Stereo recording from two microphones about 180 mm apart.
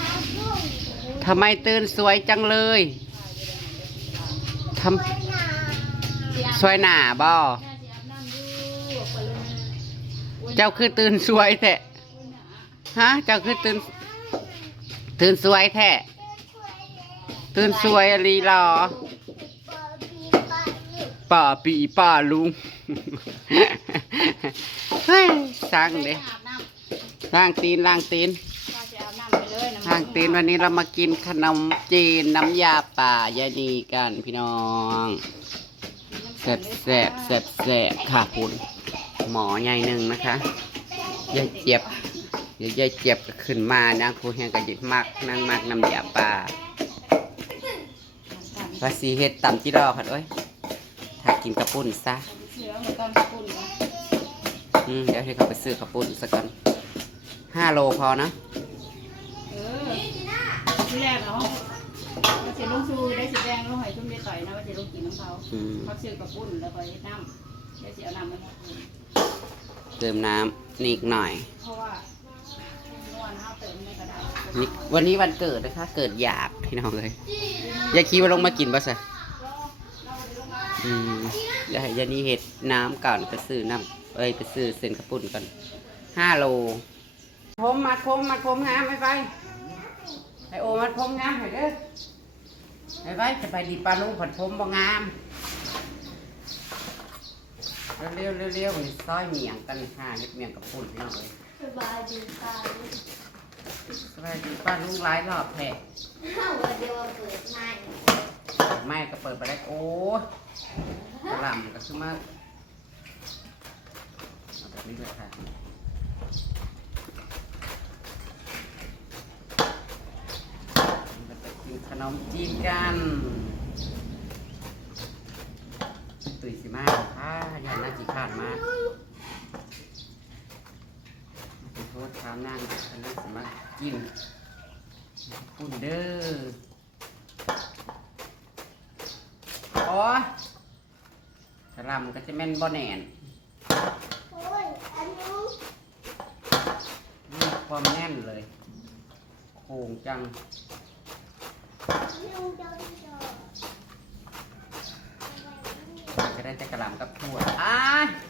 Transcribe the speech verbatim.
ทำไมตื่นสวยจังเลยทำสวยหนาบ่เจ้าคือตื่นสวยแท้ฮะเจ้าคือตื่นตื่นสวยแท้ตื่นสวยอะไรหรอป่าปีป่าลุงเฮ้ยสั่งเลยล้างตีนล้างตีนล้างตีนวันนี้เรามากินขนมจีนน้ำยาป่ายายนีกันพี่น้องแซ่บแซ่บแซ่บแซ่บค่ะคุณหมอใหญ่หนึ่งนะคะยายเจ็บยายเจ็บก็ขึ้นมานะครูแห่งกระดิบมากนั่งมากน้ำยาป่าภาษีเห็ดต่ำจีรอค่ะด้วยถ้ากินกระปุ่นซะอืมเดี๋ยวให้เขาไปซื้อกระปุ่นสักกันห้าโลพอนะเออที่แรกเหรอว่าจะลงซูได้สีแดงลงหอยชุ่มได้ต่อยนะว่าจะลงกินน้ำเขาเขาซื้อกระปุ่นแล้วก็น้ำได้สีเอาน้ำมาเติมน้ำนิดหน่อยเพราะว่าวันเขาเติมในกระดาษวันนี้วันเกิดนะคะเกิดหยาบพี่น้องเลยยายคิดว่าลงมากินป่ะสิอืมเดี๋ยวให้ยานี่เห็ดน้ำก่อนไปซื้อน้ำเอ้ยไปซื้อเส้นกระปุ่นกันห้าโลพมมาพมมาพมงามไปไปไอโอมาพมงามเห็นเด้อไปไปจะไปดีปลาลุงผัดพมบ่งามเร็วเร็วเร็วนี่ซอยเมียงกันค่ะเห็ดเมียงกระปุ่นพี่น้องเลยสบายดีปลาลุงสบายดีปลาลุงหลายรอบแท้วันเดียวเปิดไม่ไม่ก็เปิดไปได้โอ้กระหล่ำก็คือมากเอาแบบนี้เลยค่ะเราจะกินขนมจีนกันตุยสิมาค่ะยันน่าจีขาดมากโทษถามนั่งอันนี้สิมากินปุ่นเด้อโอ้ยกระลำก็จะแม่นบ่แน่นโอ้ยอันนี้นี่ความแน่นเลยโค้งจังก็ได้แต่กระลำกับถั่วอ่ะ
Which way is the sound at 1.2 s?
15° left (ahead or behind).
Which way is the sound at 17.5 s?
15° left (ahead or behind).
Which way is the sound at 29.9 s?
15° left (ahead or behind).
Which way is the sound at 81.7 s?
15° left (ahead or behind).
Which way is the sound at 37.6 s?
35° left (ahead or behind).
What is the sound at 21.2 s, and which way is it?
Speech, 15° left (ahead or behind).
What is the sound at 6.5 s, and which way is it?
Speech, 20° left (ahead or behind).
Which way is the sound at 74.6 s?
30° left (ahead or behind).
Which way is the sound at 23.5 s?
10° left (ahead or behind).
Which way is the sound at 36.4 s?
25° left (ahead or behind).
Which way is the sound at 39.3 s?
10° left (ahead or behind).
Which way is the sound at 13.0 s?
15° left (ahead or behind).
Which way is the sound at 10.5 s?
15° left (ahead or behind).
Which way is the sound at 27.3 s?
35° left (ahead or behind).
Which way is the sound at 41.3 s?
25° left (ahead or behind).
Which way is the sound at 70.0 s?
10° left (ahead or behind).